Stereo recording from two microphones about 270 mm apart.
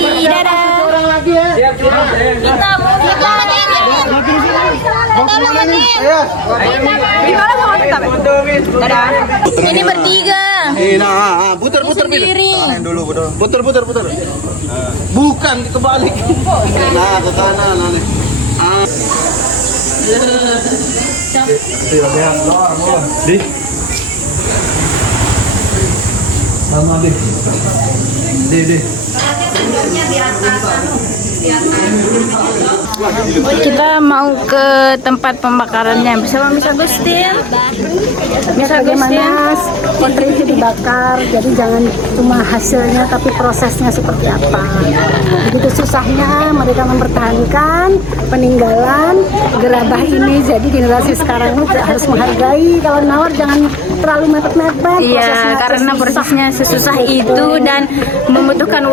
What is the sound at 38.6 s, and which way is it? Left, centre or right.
Speech, centre.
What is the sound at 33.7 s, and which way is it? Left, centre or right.
Speech, centre.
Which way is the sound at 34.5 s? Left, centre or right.
Centre.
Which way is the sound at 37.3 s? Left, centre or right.
Left.